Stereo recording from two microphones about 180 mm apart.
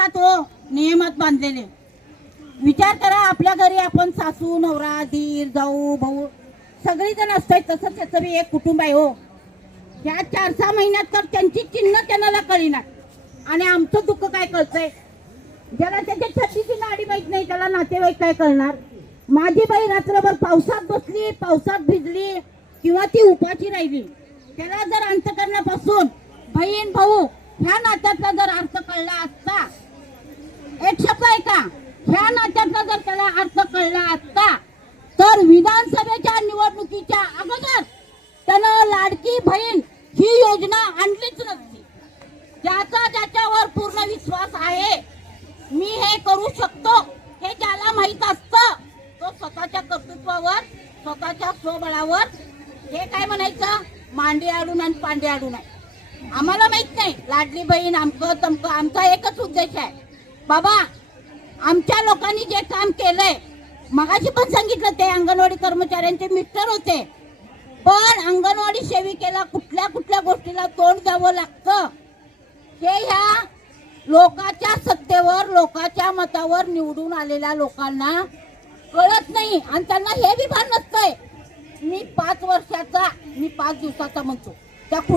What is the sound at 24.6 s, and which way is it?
A woman's voice, 45° left (ahead or behind).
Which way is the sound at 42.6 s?
30° left (ahead or behind).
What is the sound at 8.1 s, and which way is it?
A woman's voice, 55° left (ahead or behind).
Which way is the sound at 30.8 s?
25° left (ahead or behind).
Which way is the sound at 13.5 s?
30° left (ahead or behind).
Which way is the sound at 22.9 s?
55° left (ahead or behind).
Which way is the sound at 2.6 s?
35° left (ahead or behind).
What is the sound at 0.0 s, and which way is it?
A woman's voice, 30° left (ahead or behind).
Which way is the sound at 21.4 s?
20° left (ahead or behind).